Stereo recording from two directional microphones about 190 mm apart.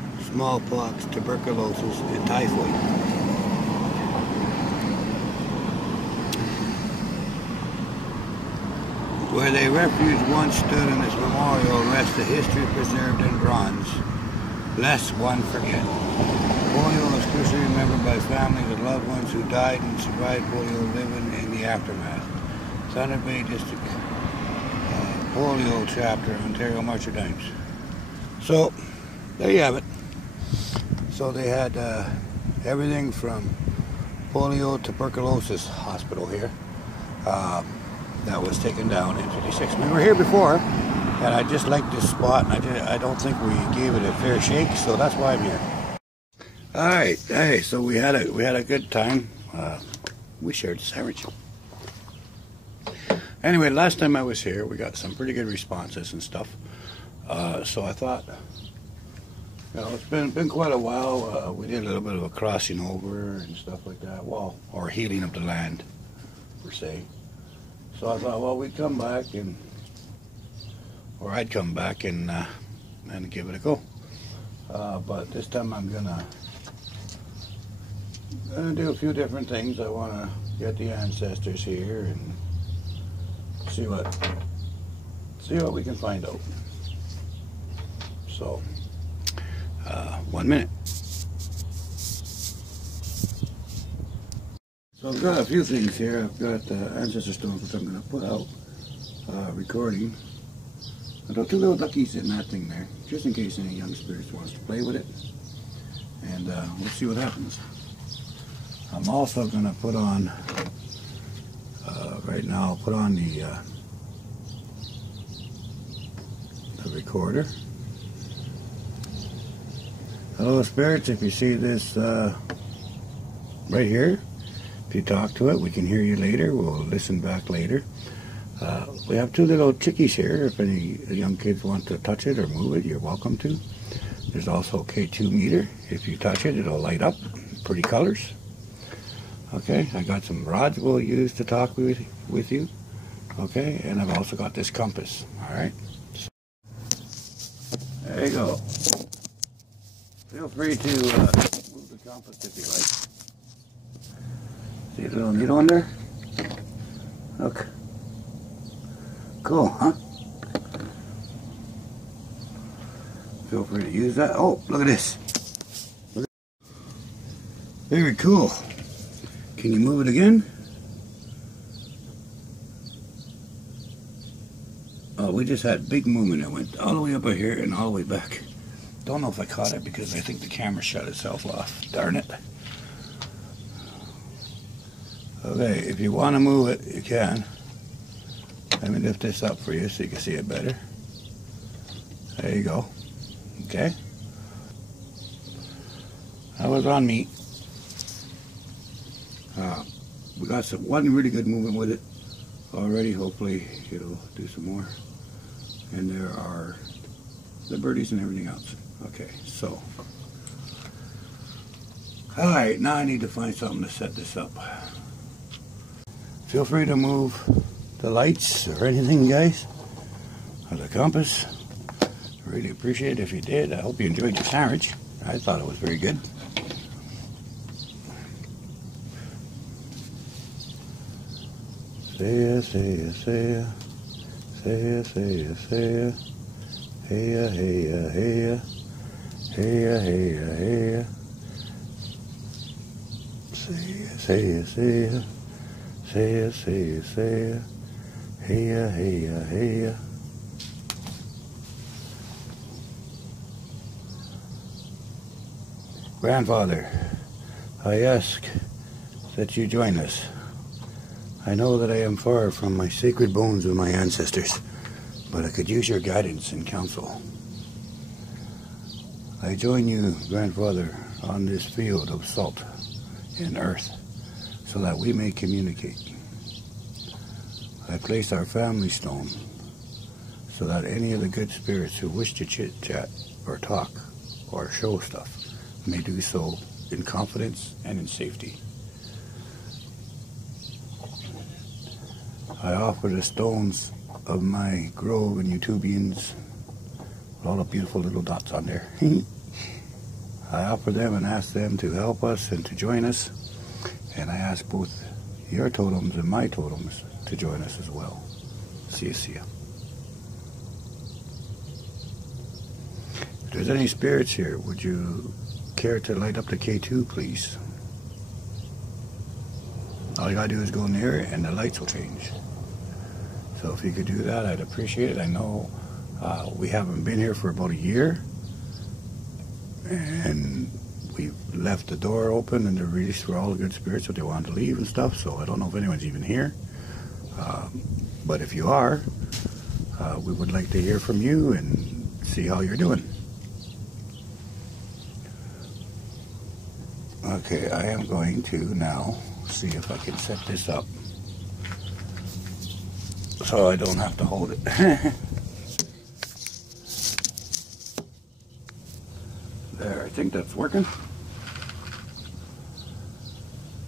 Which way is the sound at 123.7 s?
10° right (ahead or behind).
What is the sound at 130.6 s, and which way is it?
Speech, 15° right (ahead or behind).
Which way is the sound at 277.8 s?
10° right (ahead or behind).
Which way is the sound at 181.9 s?
5° right (ahead or behind).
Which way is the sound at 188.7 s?
Centre (ahead or behind).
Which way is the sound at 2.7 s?
50° left (ahead or behind).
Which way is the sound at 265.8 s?
Centre (ahead or behind).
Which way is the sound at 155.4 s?
Centre (ahead or behind).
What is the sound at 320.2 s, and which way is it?
Speech, 5° right (ahead or behind).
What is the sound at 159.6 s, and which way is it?
Speech, centre (ahead or behind).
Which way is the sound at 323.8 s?
10° left (ahead or behind).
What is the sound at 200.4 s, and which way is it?
Speech, 10° left (ahead or behind).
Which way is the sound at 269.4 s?
15° right (ahead or behind).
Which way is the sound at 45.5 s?
50° left (ahead or behind).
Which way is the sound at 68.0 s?
5° right (ahead or behind).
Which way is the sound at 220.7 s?
10° right (ahead or behind).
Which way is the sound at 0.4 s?
Centre (ahead or behind).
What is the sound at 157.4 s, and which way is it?
Speech, 10° left (ahead or behind).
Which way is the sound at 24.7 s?
45° left (ahead or behind).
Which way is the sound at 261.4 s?
10° right (ahead or behind).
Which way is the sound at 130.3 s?
15° left (ahead or behind).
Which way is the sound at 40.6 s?
45° left (ahead or behind).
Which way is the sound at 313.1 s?
5° right (ahead or behind).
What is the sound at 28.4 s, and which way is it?
Speech, centre (ahead or behind).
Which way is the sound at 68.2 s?
10° right (ahead or behind).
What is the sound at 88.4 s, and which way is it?
Speech, 10° right (ahead or behind).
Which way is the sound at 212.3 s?
5° left (ahead or behind).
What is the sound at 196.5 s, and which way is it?
A man's voice, 10° right (ahead or behind).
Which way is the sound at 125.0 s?
10° right (ahead or behind).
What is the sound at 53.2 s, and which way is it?
Speech, 5° left (ahead or behind).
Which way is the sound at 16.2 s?
50° left (ahead or behind).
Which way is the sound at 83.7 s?
10° right (ahead or behind).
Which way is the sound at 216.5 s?
10° right (ahead or behind).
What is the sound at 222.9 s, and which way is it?
Speech, centre (ahead or behind).